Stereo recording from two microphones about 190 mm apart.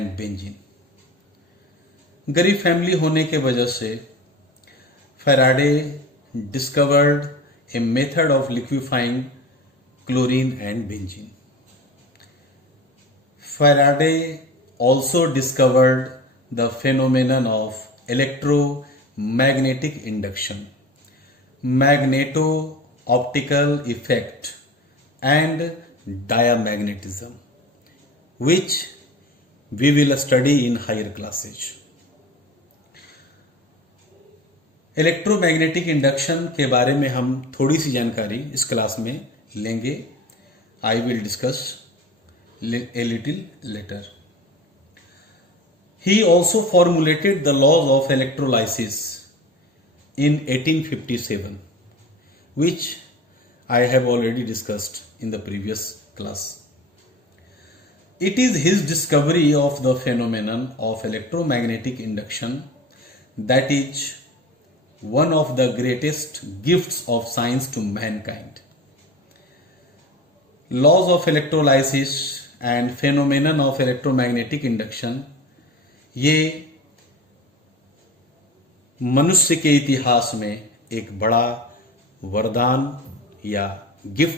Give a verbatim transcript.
Benzene. गरीब family होने के वजह से Faraday discovered a method of लिक्विफाइंग chlorine and benzene. Faraday also discovered the phenomenon of electromagnetic induction, magneto-optical effect and diamagnetism, which we will study in higher classes. Electromagnetic induction के बारे में हम थोड़ी सी जानकारी इस क्लास में लेंगे। I will discuss a little letter. He also formulated the laws of electrolysis in eighteen fifty-seven, which I have already discussed in the previous class. It is his discovery of the phenomenon of electromagnetic induction that is one of the greatest gifts of science to mankind. Laws of electrolysis and phenomenon of electromagnetic induction ये मनुष्य के इतिहास में एक बड़ा वरदान या gift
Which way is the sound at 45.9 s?
55° left (ahead or behind).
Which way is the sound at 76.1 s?
55° left (ahead or behind).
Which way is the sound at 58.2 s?
55° left (ahead or behind).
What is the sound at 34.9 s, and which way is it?
Speech, 55° left (ahead or behind).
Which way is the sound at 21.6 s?
55° left (ahead or behind).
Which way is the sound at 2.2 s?
55° left (ahead or behind).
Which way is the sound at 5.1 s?
55° left (ahead or behind).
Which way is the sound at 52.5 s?
50° left (ahead or behind).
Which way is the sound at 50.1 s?
50° left (ahead or behind).